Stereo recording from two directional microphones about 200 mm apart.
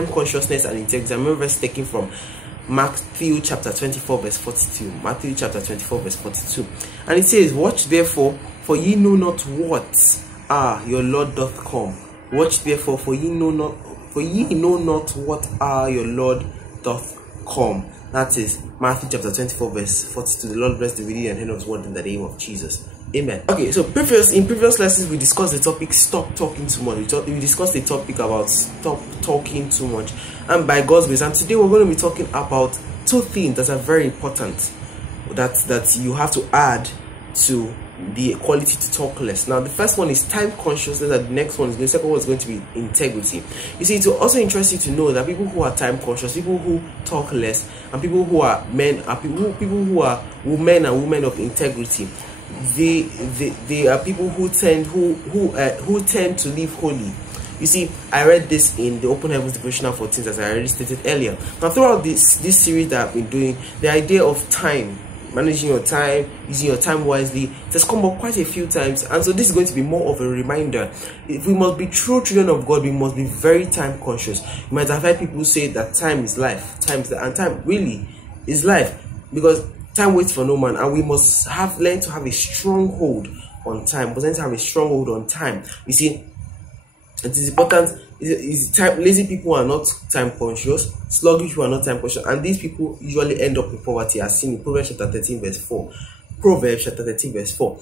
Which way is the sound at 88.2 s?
10° right (ahead or behind).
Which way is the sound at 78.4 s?
5° left (ahead or behind).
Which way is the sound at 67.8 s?
5° left (ahead or behind).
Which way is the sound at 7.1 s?
5° right (ahead or behind).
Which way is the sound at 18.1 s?
5° right (ahead or behind).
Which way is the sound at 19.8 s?
10° right (ahead or behind).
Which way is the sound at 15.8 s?
10° right (ahead or behind).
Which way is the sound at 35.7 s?
10° right (ahead or behind).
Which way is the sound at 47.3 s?
Centre (ahead or behind).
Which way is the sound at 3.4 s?
5° left (ahead or behind).